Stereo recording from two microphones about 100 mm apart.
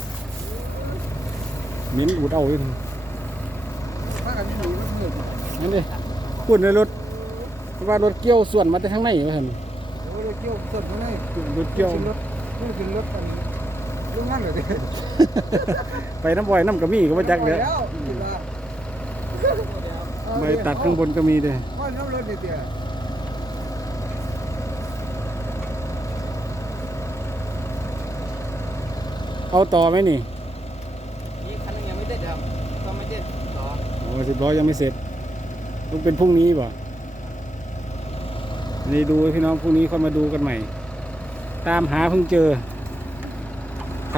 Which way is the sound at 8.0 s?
45° right (ahead or behind).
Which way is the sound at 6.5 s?
25° right (ahead or behind).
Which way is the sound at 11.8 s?
20° right (ahead or behind).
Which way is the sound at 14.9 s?
40° right (ahead or behind).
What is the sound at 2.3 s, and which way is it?
Speech, 30° right (ahead or behind).